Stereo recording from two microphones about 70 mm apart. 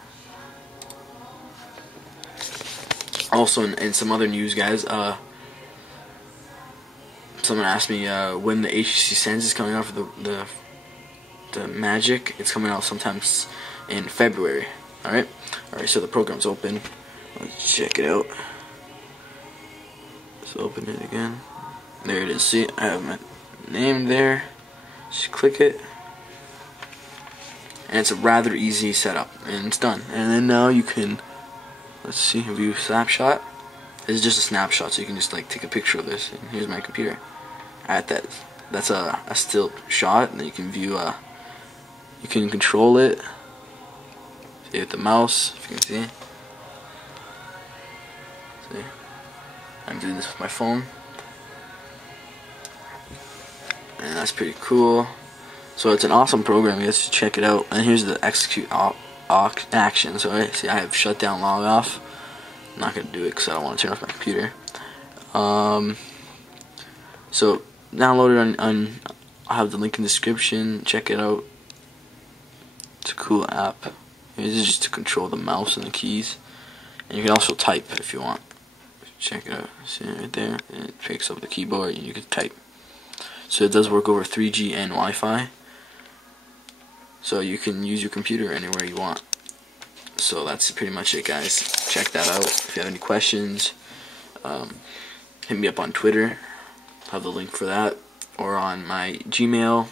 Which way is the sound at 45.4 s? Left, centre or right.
Centre.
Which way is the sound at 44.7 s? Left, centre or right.
Centre.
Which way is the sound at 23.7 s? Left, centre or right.
Centre.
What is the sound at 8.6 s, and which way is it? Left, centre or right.
Speech, centre.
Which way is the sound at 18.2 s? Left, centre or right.
Right.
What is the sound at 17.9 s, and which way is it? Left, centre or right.
Speech, centre.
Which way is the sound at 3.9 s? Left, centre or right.
Centre.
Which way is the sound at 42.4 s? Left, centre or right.
Centre.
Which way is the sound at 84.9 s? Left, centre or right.
Centre.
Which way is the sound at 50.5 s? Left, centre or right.
Centre.